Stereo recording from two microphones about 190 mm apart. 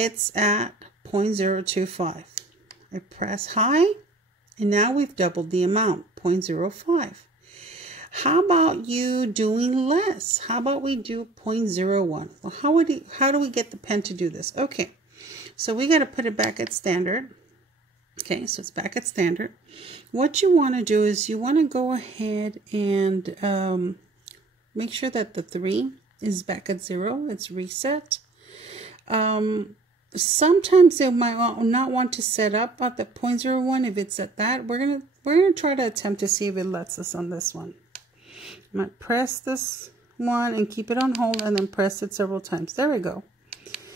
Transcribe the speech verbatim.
It's at zero point zero two five. I press high, and now we've doubled the amount, zero point zero five. How about you doing less? How about we do zero point zero one? Well, how would he, how do we get the pen to do this? Okay, so we got to put it back at standard. Okay, so it's back at standard. What you want to do is you want to go ahead and um, make sure that the three is back at zero. It's reset. Um, sometimes they might not want to set up at the zero point zero one. If it's at that, we're gonna we're gonna try to attempt to see if it lets us on this one. I'm gonna press this one and keep it on hold, and then press it several times. There we go.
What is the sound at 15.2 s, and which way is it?
Speech, 20° right (ahead or behind).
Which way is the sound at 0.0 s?
35° right (ahead or behind).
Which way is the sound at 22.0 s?
30° right (ahead or behind).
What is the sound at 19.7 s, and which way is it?
Speech, 30° right (ahead or behind).